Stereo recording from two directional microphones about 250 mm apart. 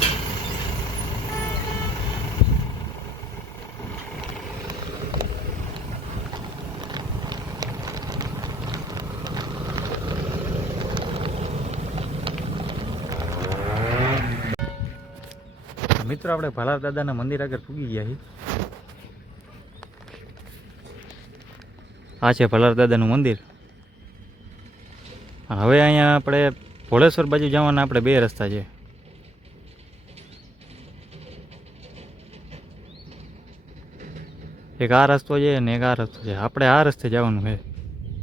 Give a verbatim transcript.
મિત્રો આપણે ભાલાર દાદાના મંદિર આગળ પૂગી ગયા છીએ. આ છે ભાલાર દાદાનું મંદિર. હવે અહીંયા આપણે ભોળેશ્વર બાજુ જવાના આપણે બે રસ્તા છે. એક આ રસ્તો છે અને એક આ રસ્તો છે. આપણે આ રસ્તે જવાનું છે.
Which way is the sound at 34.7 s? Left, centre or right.
Centre.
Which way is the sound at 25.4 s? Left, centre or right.
Centre.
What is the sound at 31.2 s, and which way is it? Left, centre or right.
Train, right.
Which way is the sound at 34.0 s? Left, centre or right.
Right.